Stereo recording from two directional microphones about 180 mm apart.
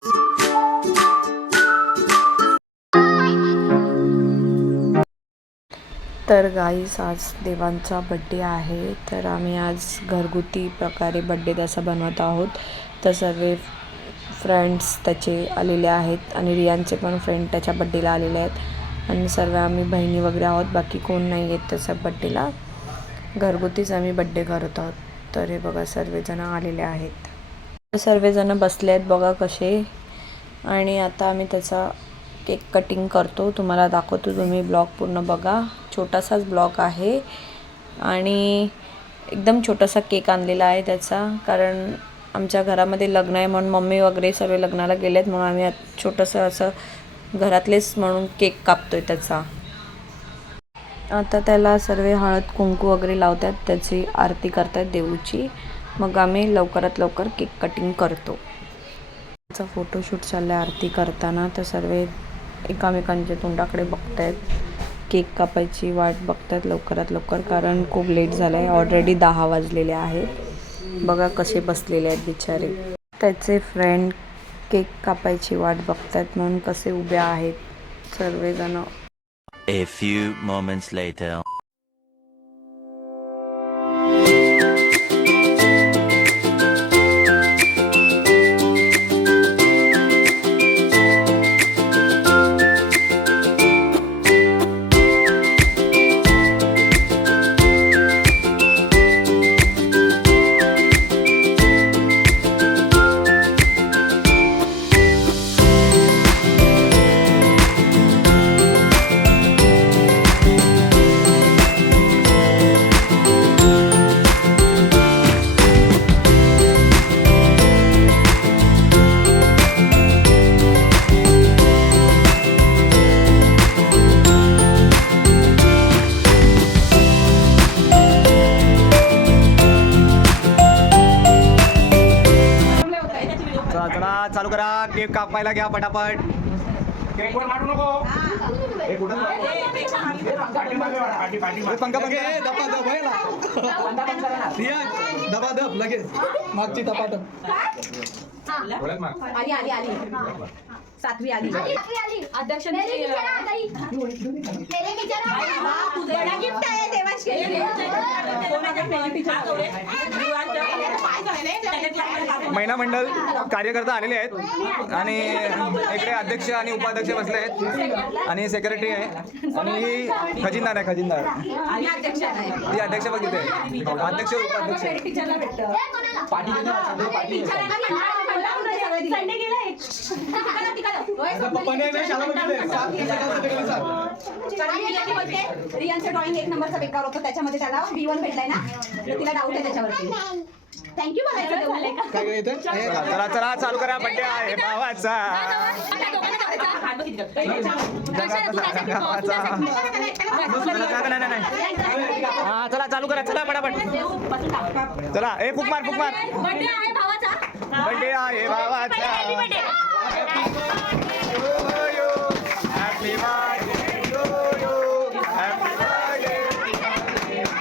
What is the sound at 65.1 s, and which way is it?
Speech, 30° right (ahead or behind).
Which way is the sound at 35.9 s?
Centre (ahead or behind).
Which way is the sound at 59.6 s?
20° right (ahead or behind).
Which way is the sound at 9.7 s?
35° right (ahead or behind).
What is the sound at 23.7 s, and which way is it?
A woman's voice, 20° right (ahead or behind).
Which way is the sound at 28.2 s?
5° left (ahead or behind).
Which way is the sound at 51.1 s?
Centre (ahead or behind).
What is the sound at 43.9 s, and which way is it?
Speech, 5° right (ahead or behind).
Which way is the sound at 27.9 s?
20° left (ahead or behind).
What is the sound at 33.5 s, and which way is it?
Speech, 30° right (ahead or behind).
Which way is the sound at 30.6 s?
25° left (ahead or behind).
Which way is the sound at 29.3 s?
25° right (ahead or behind).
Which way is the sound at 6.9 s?
5° right (ahead or behind).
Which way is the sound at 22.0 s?
10° right (ahead or behind).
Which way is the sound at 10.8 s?
25° right (ahead or behind).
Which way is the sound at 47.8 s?
10° right (ahead or behind).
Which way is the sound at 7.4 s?
15° right (ahead or behind).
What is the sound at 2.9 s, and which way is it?
Music, centre (ahead or behind).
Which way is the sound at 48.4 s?
5° left (ahead or behind).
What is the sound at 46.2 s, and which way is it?
Speech, 5° left (ahead or behind).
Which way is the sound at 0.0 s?
Centre (ahead or behind).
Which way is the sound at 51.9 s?
15° right (ahead or behind).